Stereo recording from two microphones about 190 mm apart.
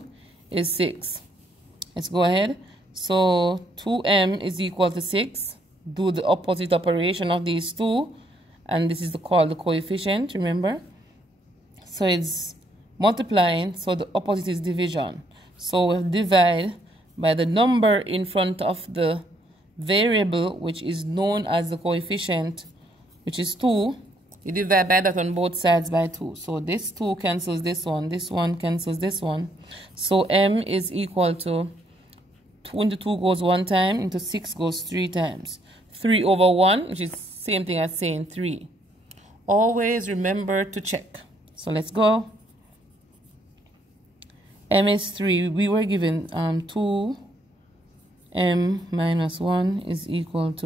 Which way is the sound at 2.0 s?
25° right (ahead or behind).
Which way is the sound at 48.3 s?
30° right (ahead or behind).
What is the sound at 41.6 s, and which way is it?
Speech, 25° right (ahead or behind).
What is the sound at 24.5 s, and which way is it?
Speech, 50° right (ahead or behind).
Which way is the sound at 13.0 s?
25° right (ahead or behind).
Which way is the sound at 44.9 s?
25° right (ahead or behind).